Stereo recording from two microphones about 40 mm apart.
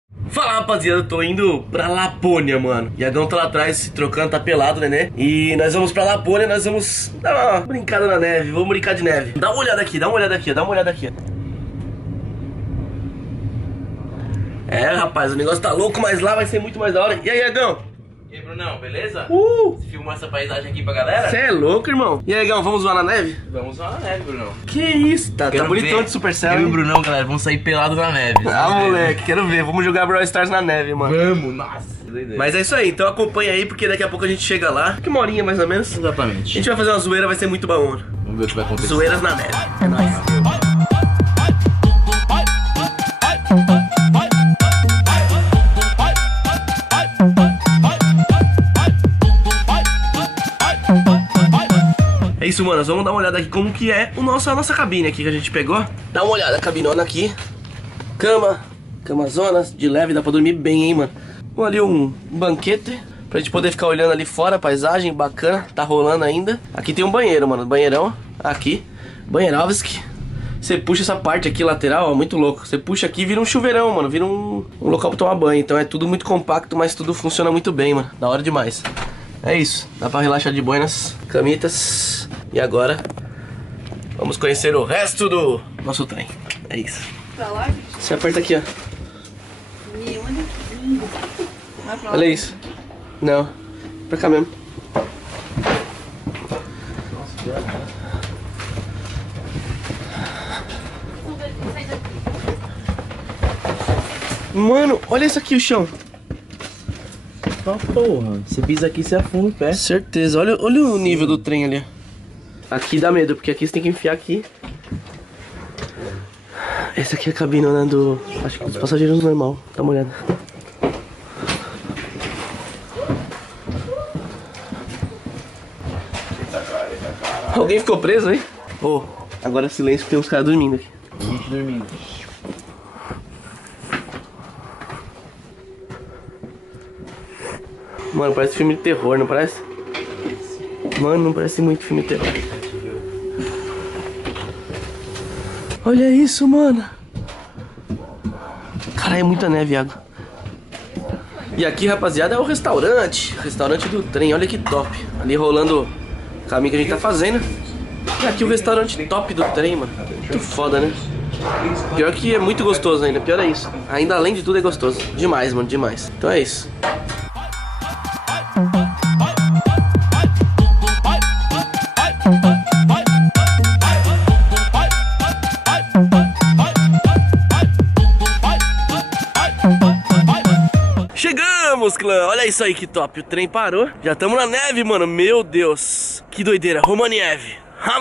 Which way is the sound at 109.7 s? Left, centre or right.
Centre.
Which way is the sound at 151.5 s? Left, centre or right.
Centre.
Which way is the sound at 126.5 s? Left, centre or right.
Centre.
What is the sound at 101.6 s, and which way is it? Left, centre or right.
Vehicle, centre.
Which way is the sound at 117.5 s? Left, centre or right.
Centre.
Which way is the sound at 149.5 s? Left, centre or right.
Centre.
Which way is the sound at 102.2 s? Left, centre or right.
Centre.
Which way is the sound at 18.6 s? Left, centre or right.
Centre.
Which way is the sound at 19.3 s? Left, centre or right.
Centre.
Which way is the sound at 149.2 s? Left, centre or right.
Centre.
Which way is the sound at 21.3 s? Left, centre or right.
Right.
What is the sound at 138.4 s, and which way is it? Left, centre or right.
Speech, left.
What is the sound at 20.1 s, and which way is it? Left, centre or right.
A man's voice, centre.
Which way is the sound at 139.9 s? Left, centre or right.
Centre.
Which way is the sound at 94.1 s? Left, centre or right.
Centre.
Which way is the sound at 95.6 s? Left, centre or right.
Centre.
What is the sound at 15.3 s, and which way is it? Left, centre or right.
Speech, centre.